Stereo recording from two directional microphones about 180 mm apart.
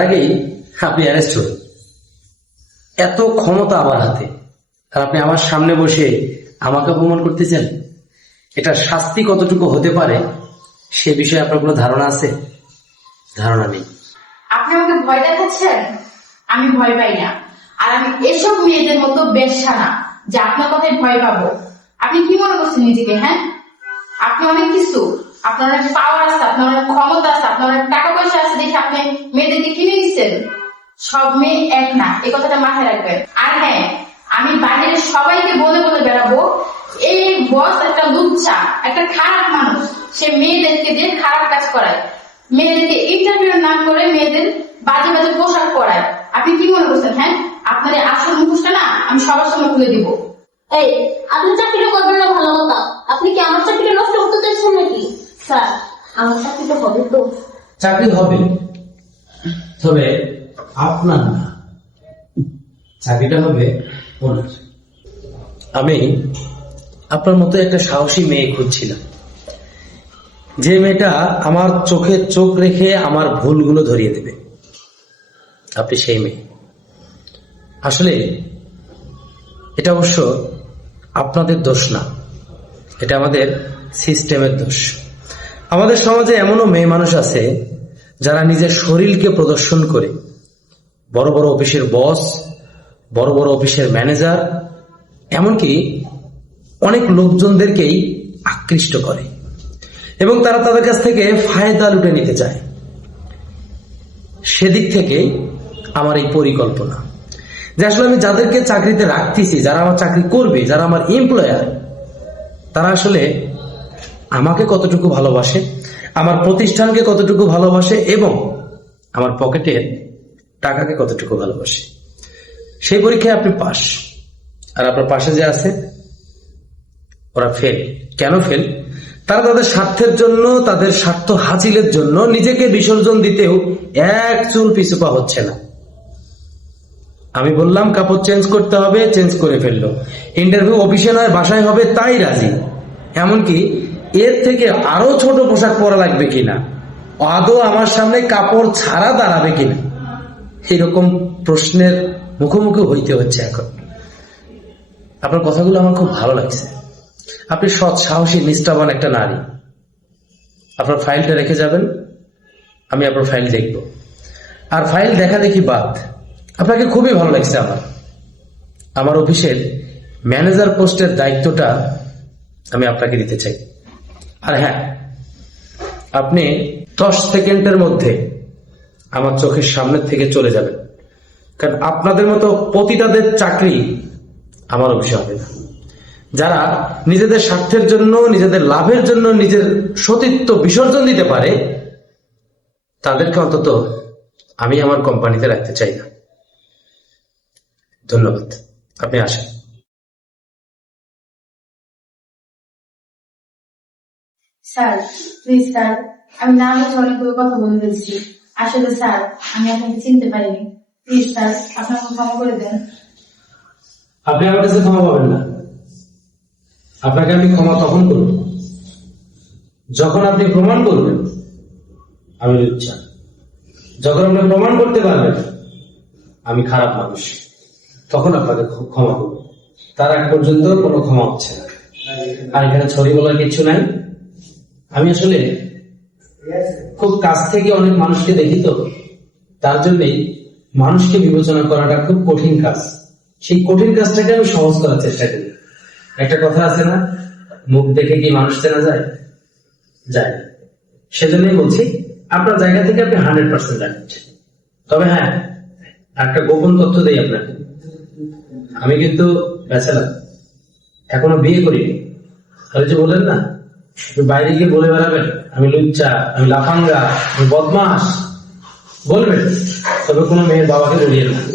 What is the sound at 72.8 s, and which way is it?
A man's voice, 15° right (ahead or behind).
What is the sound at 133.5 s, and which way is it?
A man's voice, centre (ahead or behind).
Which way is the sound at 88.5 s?
15° right (ahead or behind).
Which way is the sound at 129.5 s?
15° right (ahead or behind).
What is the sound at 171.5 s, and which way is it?
A man's voice, 15° right (ahead or behind).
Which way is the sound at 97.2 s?
15° right (ahead or behind).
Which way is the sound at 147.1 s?
20° right (ahead or behind).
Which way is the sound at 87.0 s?
15° right (ahead or behind).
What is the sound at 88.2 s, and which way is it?
A man's voice, centre (ahead or behind).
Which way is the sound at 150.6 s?
20° right (ahead or behind).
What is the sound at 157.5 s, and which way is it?
A man's voice, 15° right (ahead or behind).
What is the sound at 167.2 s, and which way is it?
A man's voice, 20° right (ahead or behind).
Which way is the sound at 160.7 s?
20° right (ahead or behind).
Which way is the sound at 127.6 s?
15° right (ahead or behind).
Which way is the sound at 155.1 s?
15° right (ahead or behind).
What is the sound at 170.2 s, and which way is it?
A man's voice, 15° right (ahead or behind).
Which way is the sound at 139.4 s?
20° right (ahead or behind).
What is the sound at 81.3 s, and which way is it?
A man's voice, 15° right (ahead or behind).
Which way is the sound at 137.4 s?
Centre (ahead or behind).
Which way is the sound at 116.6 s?
15° right (ahead or behind).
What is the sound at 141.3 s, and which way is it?
A man's voice, 15° right (ahead or behind).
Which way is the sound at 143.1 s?
15° right (ahead or behind).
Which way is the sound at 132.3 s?
15° right (ahead or behind).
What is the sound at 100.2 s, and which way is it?
A man's voice, 15° right (ahead or behind).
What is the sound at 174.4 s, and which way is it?
A man's voice, 15° right (ahead or behind).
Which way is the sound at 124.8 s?
Centre (ahead or behind).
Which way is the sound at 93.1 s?
Centre (ahead or behind).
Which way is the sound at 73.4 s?
Centre (ahead or behind).